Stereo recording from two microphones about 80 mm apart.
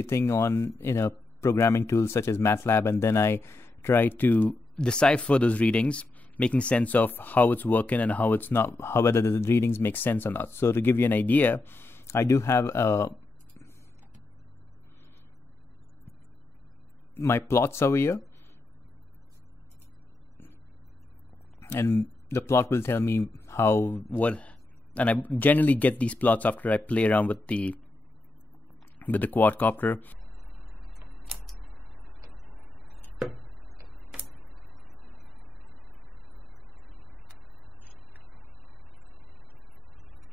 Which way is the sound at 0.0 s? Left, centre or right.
Left.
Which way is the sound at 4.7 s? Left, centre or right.
Centre.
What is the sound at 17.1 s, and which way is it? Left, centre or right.
Speech, left.